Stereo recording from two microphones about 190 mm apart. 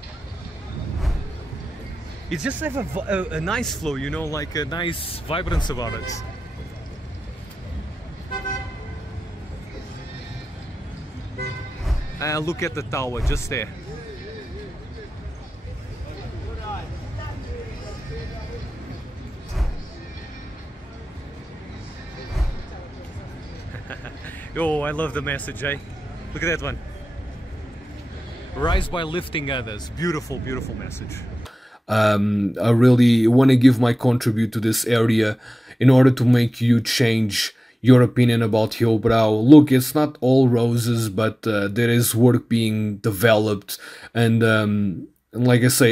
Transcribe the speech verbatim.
It just have a, a, a nice flow, you know, like a nice vibrance about it. And look at the tower just there. Oh, I love the message, eh? Look at that one. Rise by lifting others. Beautiful, beautiful message. Um, I really want to give my contribute to this area in order to make you change your opinion about Hillbrow. Look, it's not all roses, but uh, there is work being developed, and um, like I say,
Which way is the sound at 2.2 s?
5° right (ahead or behind).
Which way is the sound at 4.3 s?
20° left (ahead or behind).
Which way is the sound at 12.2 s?
15° left (ahead or behind).